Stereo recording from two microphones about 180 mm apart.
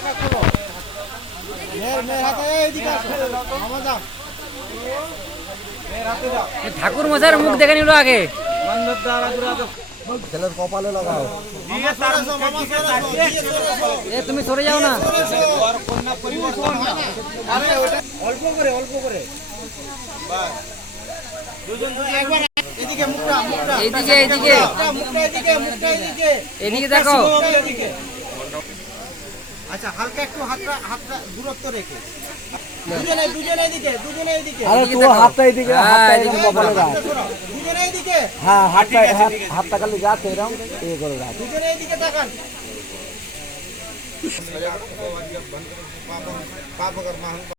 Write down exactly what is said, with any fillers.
ঠাকুর মশাইয়ের মুখ দেখে নিল আগে। ছেলের কপালে লাগাও। তুমি সরে যাও না, অল্প করে অল্প করে। এদিকে মুখটা মুখটা এদিকে এদিকে মুখটা এদিকে মুখটা এদিকে এদিকে দেখো। আচ্ছা হালকা একটু হাতটা হাতটা দূরত্ব রেখে দুজনে দুজনে এদিকে দুজনে এদিকে। আরে তুই হাতটা এদিকে হাতটা এদিকে কপালে রাখ। দুজনে এদিকে হ্যাঁ হাতটা হাতটা খালি যাচ্ছে এরকম এই করে রাখ। দুজনে এদিকে তাকান। পাপ পাপ कर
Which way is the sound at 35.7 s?
10° left (ahead or behind).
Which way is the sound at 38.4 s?
30° left (ahead or behind).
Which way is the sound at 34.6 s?
35° left (ahead or behind).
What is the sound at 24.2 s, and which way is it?
Speech, 25° right (ahead or behind).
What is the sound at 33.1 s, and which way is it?
Speech, 30° right (ahead or behind).